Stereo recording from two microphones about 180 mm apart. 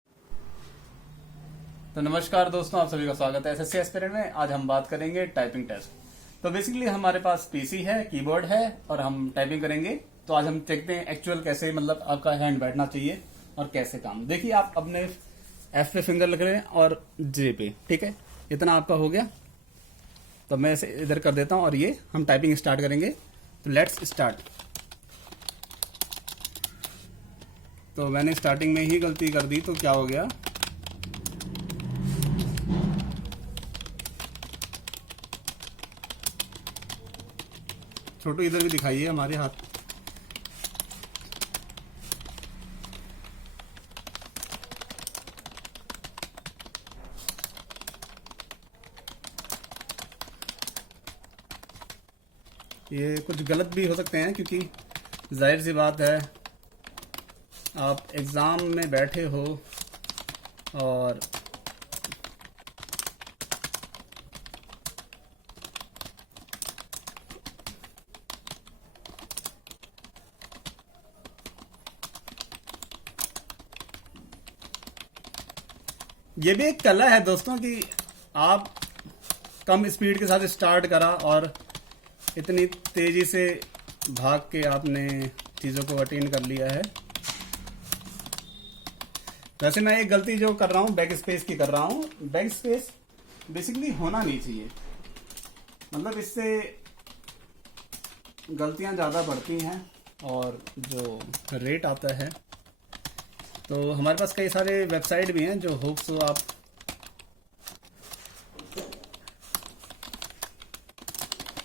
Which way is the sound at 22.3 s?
50° right (ahead or behind).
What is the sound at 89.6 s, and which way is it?
Speech, 65° right (ahead or behind).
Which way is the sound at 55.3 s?
65° right (ahead or behind).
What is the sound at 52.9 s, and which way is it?
Speech, 60° right (ahead or behind).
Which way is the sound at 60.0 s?
25° right (ahead or behind).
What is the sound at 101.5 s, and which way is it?
Speech, 55° right (ahead or behind).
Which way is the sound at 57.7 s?
65° right (ahead or behind).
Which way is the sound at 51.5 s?
20° right (ahead or behind).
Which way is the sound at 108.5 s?
35° right (ahead or behind).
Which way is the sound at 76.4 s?
65° right (ahead or behind).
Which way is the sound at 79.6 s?
60° right (ahead or behind).